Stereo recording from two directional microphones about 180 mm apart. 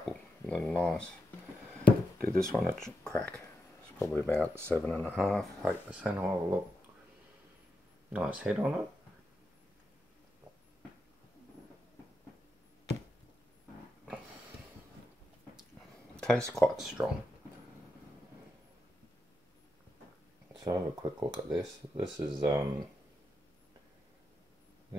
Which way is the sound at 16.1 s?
5° left (ahead or behind).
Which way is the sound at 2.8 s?
5° left (ahead or behind).